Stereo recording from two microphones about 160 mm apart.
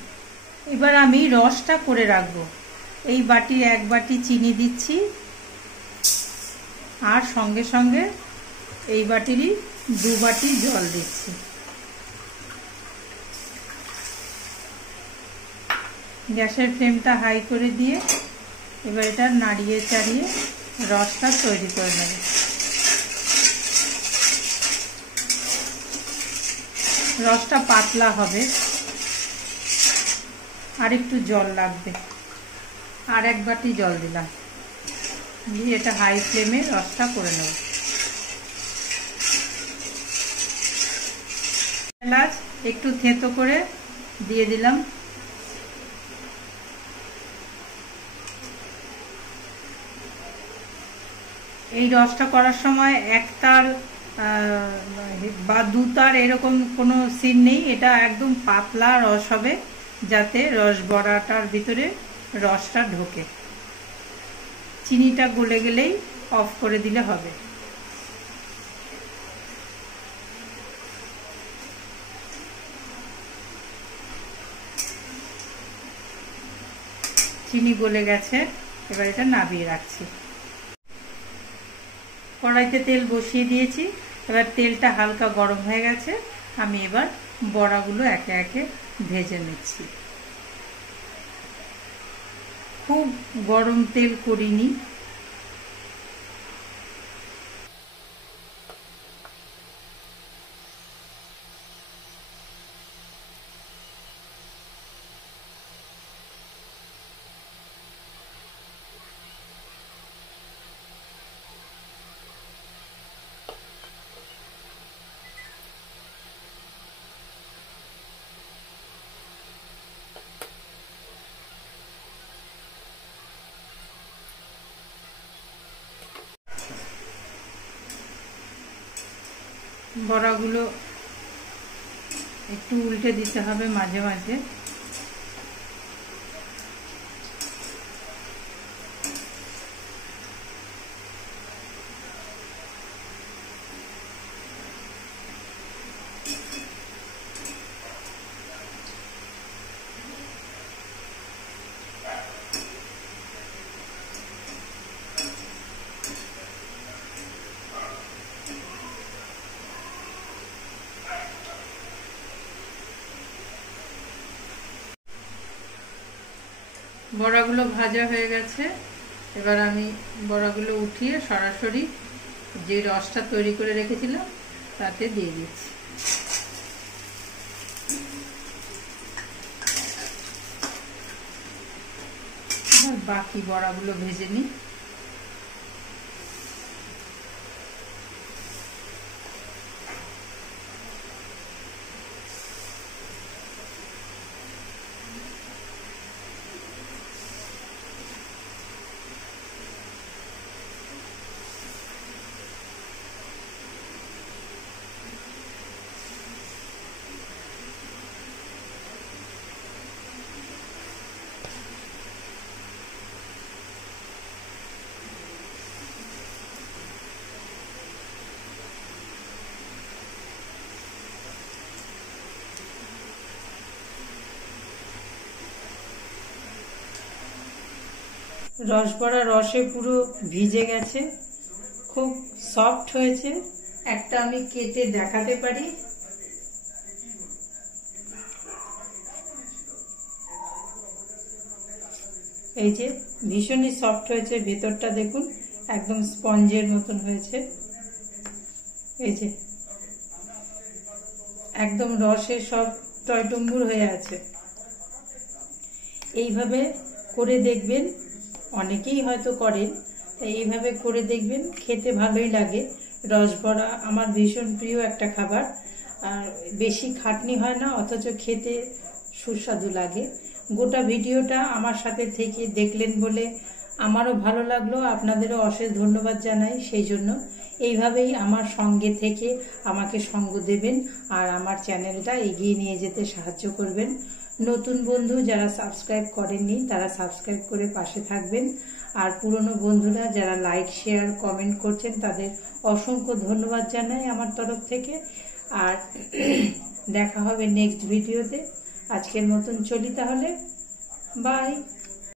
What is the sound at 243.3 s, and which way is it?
A woman's voice, 35° right (ahead or behind).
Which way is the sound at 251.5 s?
35° right (ahead or behind).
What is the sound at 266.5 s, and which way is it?
A man's voice, 35° right (ahead or behind).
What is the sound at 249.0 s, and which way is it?
A woman's voice, 35° right (ahead or behind).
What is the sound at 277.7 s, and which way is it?
A man's voice, 35° right (ahead or behind).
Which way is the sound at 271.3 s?
35° right (ahead or behind).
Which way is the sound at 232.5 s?
35° right (ahead or behind).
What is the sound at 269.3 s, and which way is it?
A woman's voice, 45° right (ahead or behind).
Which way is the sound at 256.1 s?
35° right (ahead or behind).